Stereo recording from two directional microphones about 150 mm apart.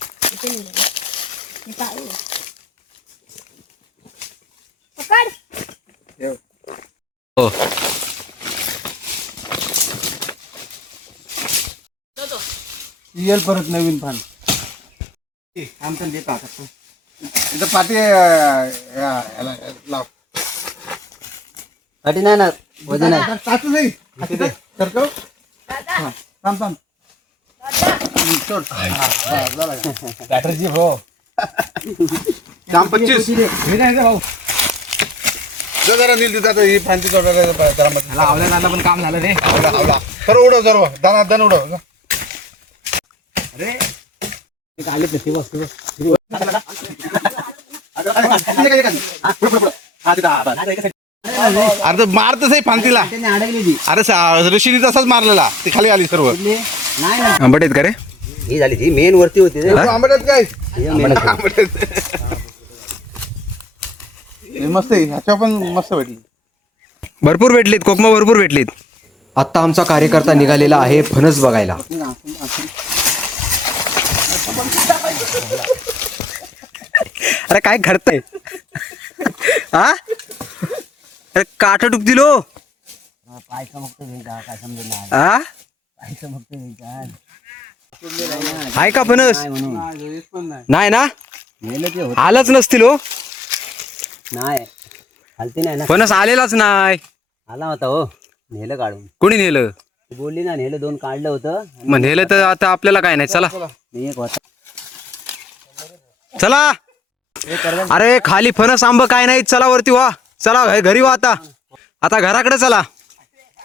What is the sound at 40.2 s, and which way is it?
Speech, 90° right.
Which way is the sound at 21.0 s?
20° left (ahead or behind).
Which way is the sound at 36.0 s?
90° right.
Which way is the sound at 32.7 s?
25° right (ahead or behind).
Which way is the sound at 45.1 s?
50° left (ahead or behind).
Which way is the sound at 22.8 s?
5° right (ahead or behind).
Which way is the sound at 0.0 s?
45° left (ahead or behind).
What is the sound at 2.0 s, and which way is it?
Crumpling, 40° left (ahead or behind).